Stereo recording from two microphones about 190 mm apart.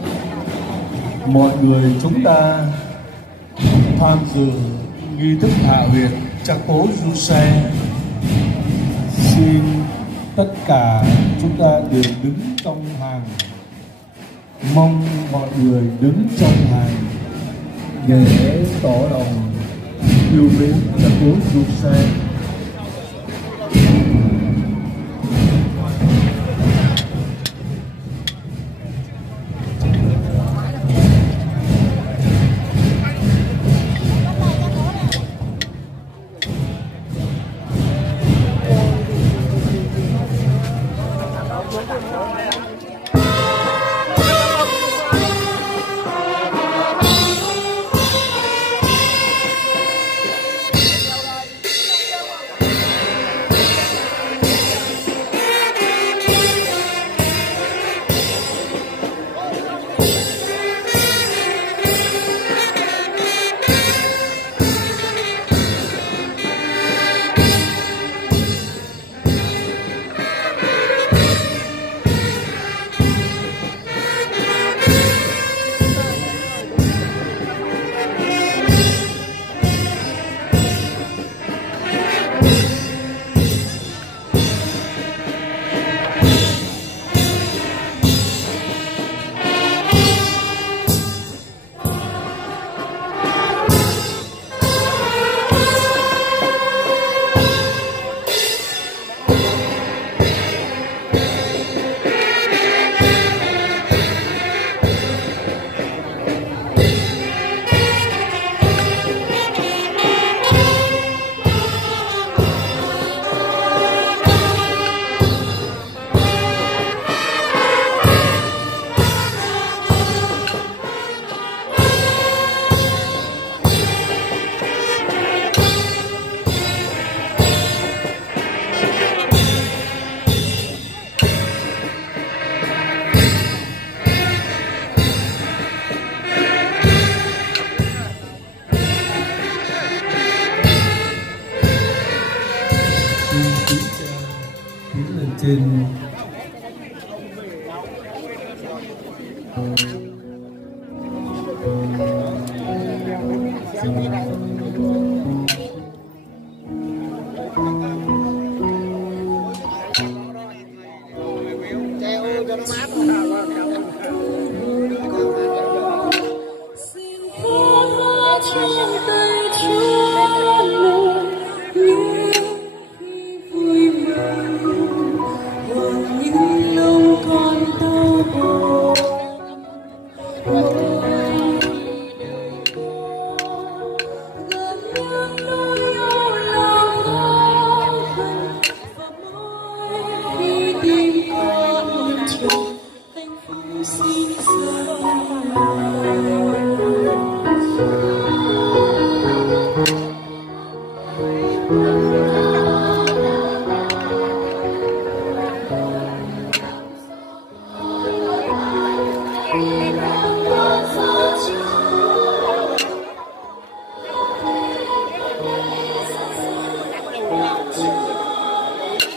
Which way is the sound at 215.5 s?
25° right (ahead or behind).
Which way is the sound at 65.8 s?
60° left (ahead or behind).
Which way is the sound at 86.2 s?
35° left (ahead or behind).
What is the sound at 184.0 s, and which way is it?
Music, 10° right (ahead or behind).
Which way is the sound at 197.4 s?
20° right (ahead or behind).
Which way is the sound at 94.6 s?
20° left (ahead or behind).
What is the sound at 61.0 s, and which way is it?
Music, 65° left (ahead or behind).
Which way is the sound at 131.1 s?
40° left (ahead or behind).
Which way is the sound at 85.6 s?
55° left (ahead or behind).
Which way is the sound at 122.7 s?
20° left (ahead or behind).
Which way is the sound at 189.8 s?
15° right (ahead or behind).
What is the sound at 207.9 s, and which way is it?
Music, 20° right (ahead or behind).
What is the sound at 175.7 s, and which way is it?
Music, 15° right (ahead or behind).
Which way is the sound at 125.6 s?
25° left (ahead or behind).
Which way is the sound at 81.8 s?
50° left (ahead or behind).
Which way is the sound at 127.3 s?
30° left (ahead or behind).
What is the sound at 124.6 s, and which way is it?
Music, 40° left (ahead or behind).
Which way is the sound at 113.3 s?
20° right (ahead or behind).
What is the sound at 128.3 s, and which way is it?
Music, 45° left (ahead or behind).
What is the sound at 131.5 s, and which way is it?
Music, 45° left (ahead or behind).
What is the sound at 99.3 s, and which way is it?
Music, 50° right (ahead or behind).